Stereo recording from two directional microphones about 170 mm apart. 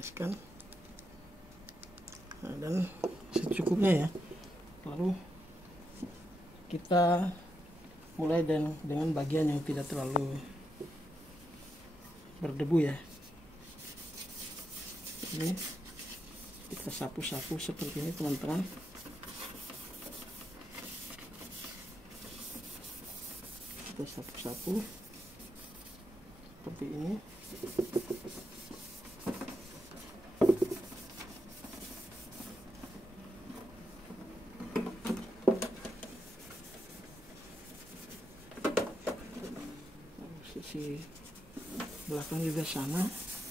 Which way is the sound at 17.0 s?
5° left (ahead or behind).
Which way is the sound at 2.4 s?
15° right (ahead or behind).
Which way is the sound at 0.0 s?
15° right (ahead or behind).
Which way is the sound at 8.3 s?
10° left (ahead or behind).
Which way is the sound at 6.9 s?
20° left (ahead or behind).